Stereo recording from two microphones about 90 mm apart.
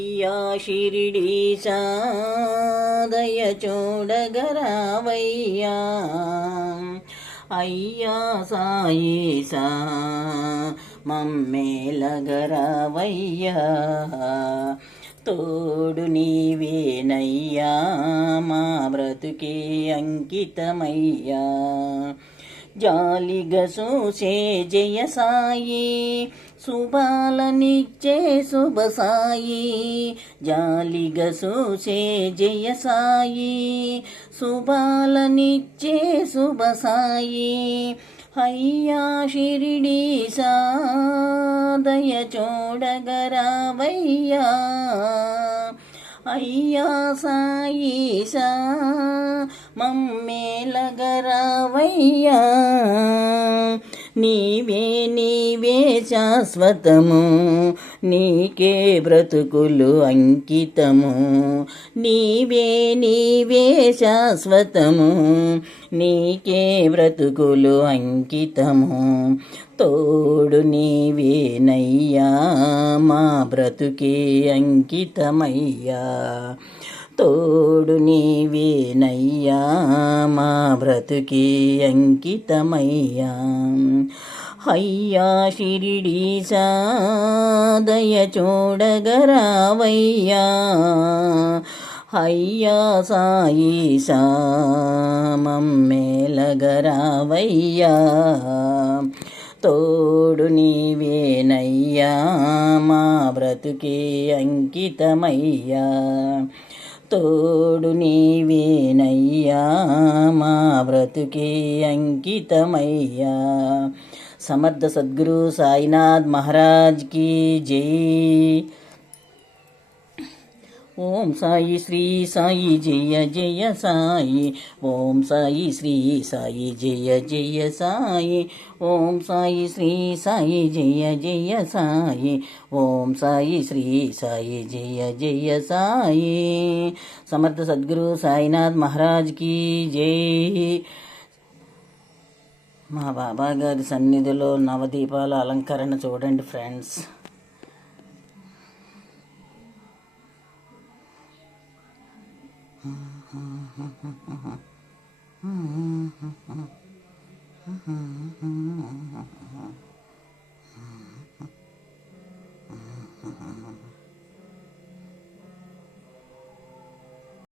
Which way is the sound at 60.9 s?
10° right (ahead or behind).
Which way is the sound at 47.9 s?
Centre (ahead or behind).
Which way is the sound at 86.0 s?
Centre (ahead or behind).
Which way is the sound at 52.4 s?
5° left (ahead or behind).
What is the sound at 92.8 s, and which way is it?
Mantra, 5° right (ahead or behind).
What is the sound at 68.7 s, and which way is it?
Mantra, 15° right (ahead or behind).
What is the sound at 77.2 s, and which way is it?
Mantra, 5° right (ahead or behind).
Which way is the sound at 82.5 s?
15° right (ahead or behind).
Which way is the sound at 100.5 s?
40° right (ahead or behind).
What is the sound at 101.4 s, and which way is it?
Mantra, centre (ahead or behind).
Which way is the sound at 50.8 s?
5° left (ahead or behind).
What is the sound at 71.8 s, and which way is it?
Mantra, centre (ahead or behind).